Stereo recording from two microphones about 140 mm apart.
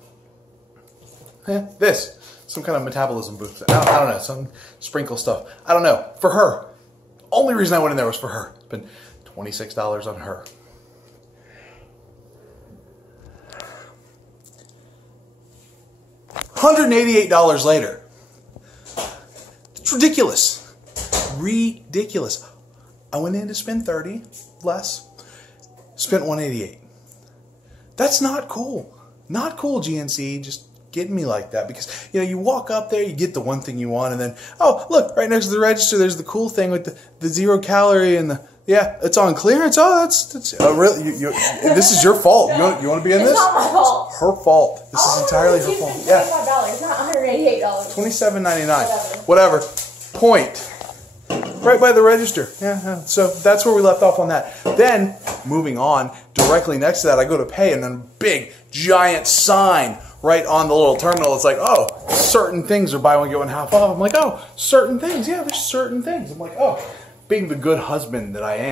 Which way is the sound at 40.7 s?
25° right (ahead or behind).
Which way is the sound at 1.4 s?
5° right (ahead or behind).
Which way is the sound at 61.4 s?
10° left (ahead or behind).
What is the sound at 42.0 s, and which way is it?
Speech, 15° left (ahead or behind).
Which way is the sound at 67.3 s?
10° right (ahead or behind).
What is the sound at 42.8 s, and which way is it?
Speech, 25° left (ahead or behind).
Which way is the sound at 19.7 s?
5° right (ahead or behind).